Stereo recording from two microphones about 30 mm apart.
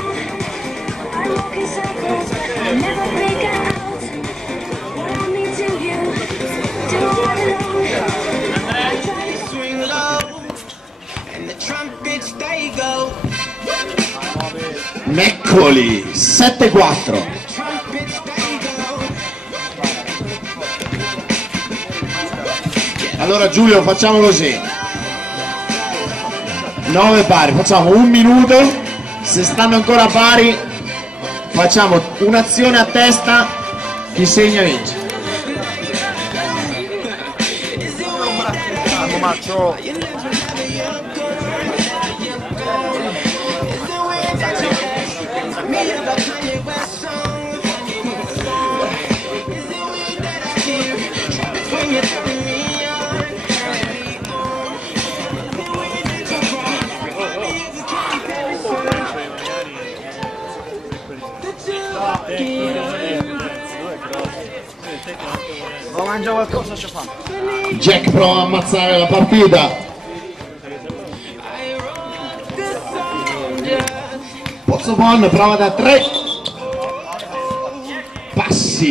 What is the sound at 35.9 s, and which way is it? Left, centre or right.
Music, right.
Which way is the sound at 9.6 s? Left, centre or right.
Right.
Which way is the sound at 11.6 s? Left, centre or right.
Right.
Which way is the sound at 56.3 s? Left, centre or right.
Right.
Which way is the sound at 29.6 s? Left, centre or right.
Right.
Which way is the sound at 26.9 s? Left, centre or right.
Right.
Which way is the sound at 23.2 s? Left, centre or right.
Right.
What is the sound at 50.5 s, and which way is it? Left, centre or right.
Music, right.